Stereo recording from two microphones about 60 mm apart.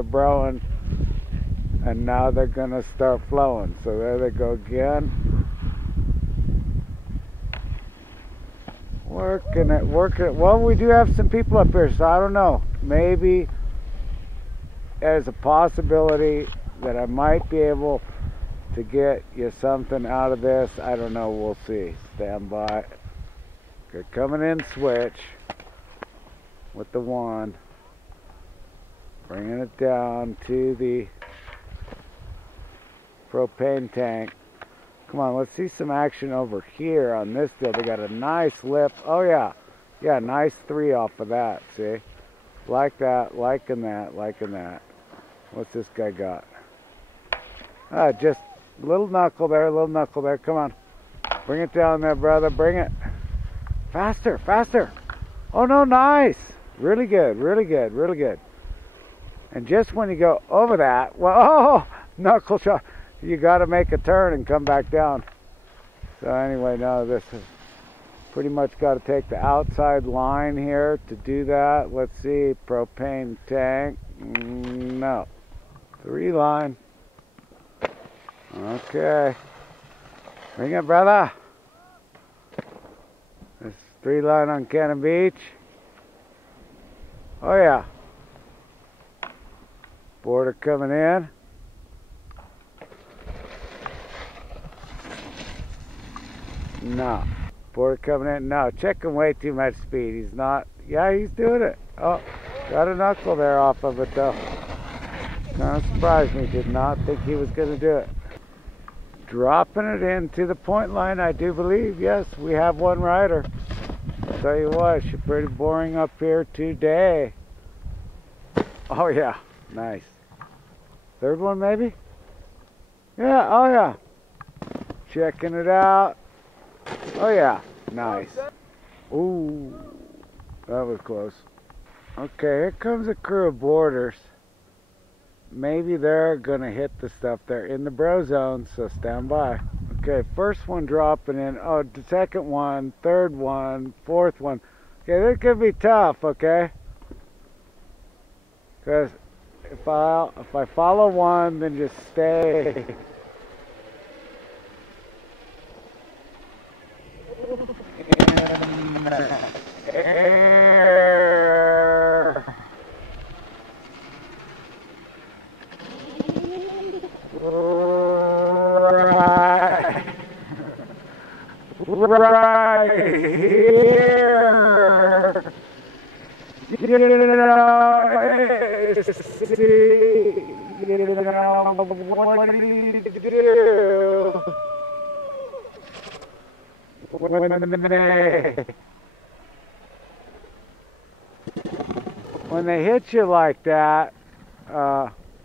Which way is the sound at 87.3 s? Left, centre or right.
Centre.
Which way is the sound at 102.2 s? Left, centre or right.
Centre.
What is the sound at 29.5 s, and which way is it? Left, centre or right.
Speech, right.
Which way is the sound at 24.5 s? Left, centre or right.
Right.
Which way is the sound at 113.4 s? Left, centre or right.
Left.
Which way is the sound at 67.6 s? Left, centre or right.
Right.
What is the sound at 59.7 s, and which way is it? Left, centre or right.
Speech, right.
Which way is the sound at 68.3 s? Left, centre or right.
Left.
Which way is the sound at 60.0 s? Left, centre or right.
Centre.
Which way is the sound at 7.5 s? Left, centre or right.
Left.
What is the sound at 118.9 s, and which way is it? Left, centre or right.
Speech, centre.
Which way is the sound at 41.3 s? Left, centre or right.
Right.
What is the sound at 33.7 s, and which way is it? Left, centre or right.
Speech, right.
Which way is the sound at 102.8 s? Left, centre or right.
Centre.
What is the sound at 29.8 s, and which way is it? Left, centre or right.
Speech, centre.